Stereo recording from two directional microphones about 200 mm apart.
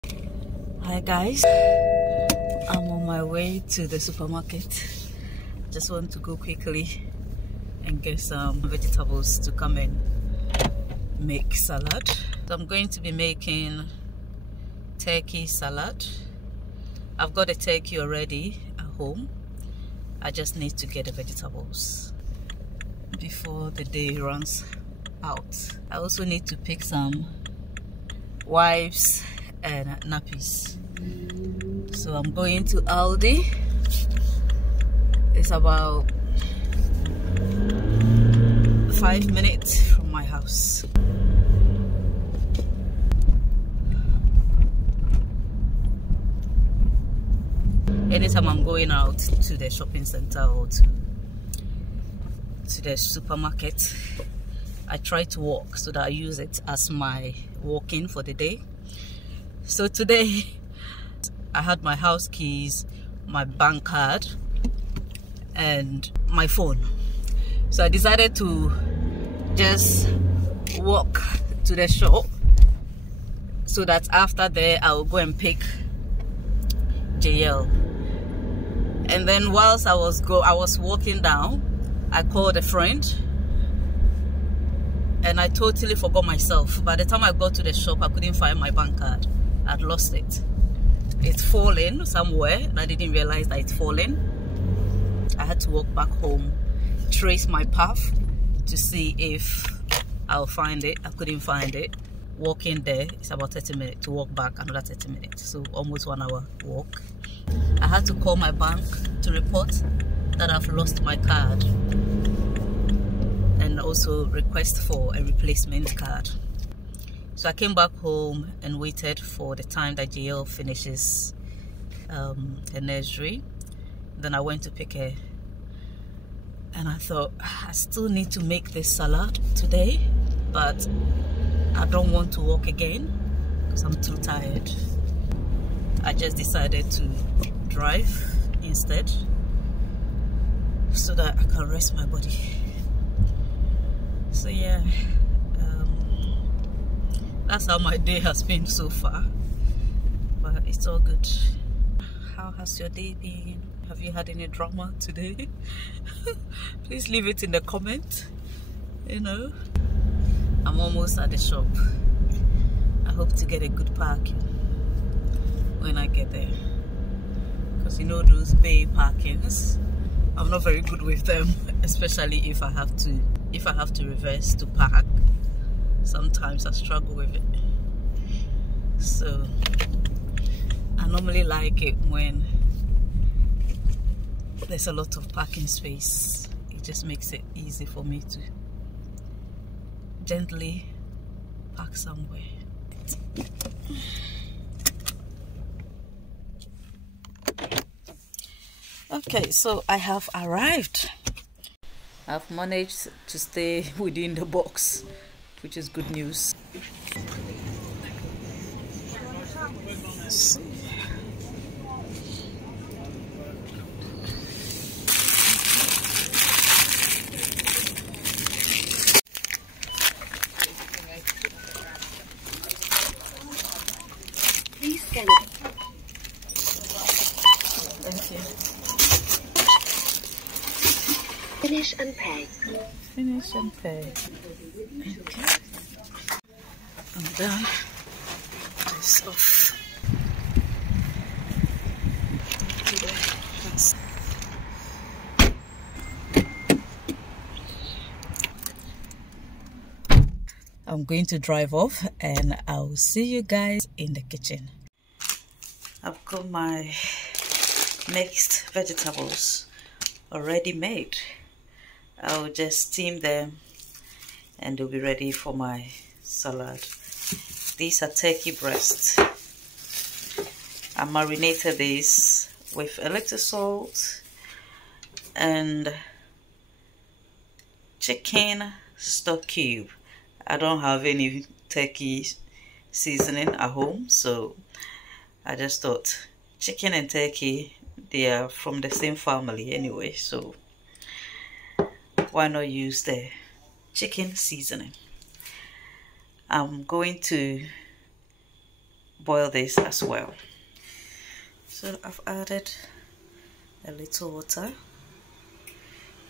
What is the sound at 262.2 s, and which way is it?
Speech, centre (ahead or behind).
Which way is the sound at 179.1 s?
15° right (ahead or behind).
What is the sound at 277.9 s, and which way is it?
Speech, centre (ahead or behind).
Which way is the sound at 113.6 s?
15° right (ahead or behind).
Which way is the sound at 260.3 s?
Centre (ahead or behind).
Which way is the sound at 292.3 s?
5° left (ahead or behind).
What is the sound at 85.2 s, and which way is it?
Speech, 15° right (ahead or behind).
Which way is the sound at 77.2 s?
15° right (ahead or behind).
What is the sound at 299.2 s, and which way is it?
Speech, centre (ahead or behind).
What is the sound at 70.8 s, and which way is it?
Speech, 10° right (ahead or behind).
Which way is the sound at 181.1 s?
10° right (ahead or behind).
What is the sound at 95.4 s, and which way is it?
Speech, 10° right (ahead or behind).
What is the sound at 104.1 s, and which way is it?
Speech, 15° right (ahead or behind).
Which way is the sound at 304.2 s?
5° right (ahead or behind).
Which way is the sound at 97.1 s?
10° right (ahead or behind).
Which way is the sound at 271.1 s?
Centre (ahead or behind).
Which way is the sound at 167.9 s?
10° right (ahead or behind).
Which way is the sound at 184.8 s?
15° right (ahead or behind).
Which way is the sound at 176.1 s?
15° right (ahead or behind).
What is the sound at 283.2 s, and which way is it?
Speech, centre (ahead or behind).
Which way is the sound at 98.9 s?
15° right (ahead or behind).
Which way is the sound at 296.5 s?
Centre (ahead or behind).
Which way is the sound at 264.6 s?
Centre (ahead or behind).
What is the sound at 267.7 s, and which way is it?
Speech, centre (ahead or behind).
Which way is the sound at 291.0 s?
5° left (ahead or behind).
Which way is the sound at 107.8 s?
15° right (ahead or behind).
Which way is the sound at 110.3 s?
15° right (ahead or behind).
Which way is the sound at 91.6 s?
15° right (ahead or behind).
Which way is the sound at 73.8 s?
10° right (ahead or behind).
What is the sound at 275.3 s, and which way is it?
Speech, centre (ahead or behind).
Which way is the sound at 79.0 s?
15° right (ahead or behind).